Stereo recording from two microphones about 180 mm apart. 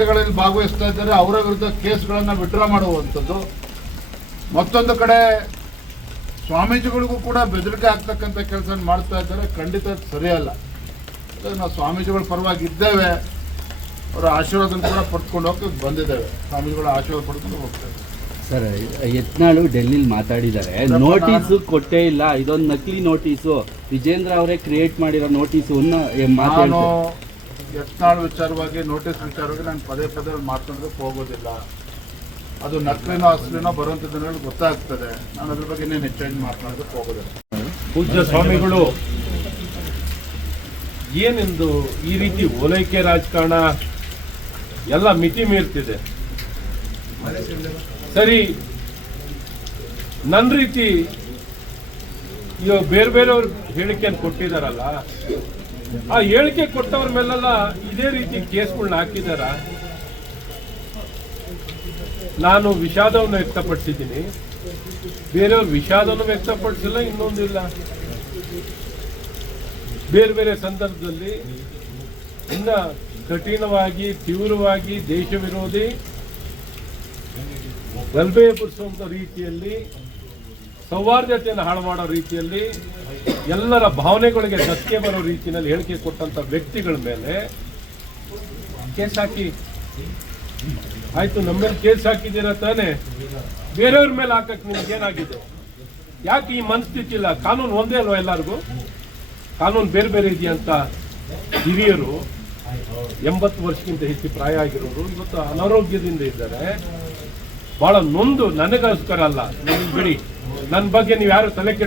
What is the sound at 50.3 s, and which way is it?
Speech, 15° right (ahead or behind).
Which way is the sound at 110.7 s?
10° right (ahead or behind).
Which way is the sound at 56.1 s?
15° right (ahead or behind).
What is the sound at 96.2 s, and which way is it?
Speech, 15° right (ahead or behind).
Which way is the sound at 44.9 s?
15° right (ahead or behind).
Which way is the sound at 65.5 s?
15° right (ahead or behind).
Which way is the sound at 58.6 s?
15° right (ahead or behind).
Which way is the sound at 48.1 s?
20° right (ahead or behind).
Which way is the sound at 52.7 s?
15° right (ahead or behind).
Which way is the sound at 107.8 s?
20° right (ahead or behind).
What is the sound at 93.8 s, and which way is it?
Speech, 20° right (ahead or behind).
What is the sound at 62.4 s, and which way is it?
Speech, 10° right (ahead or behind).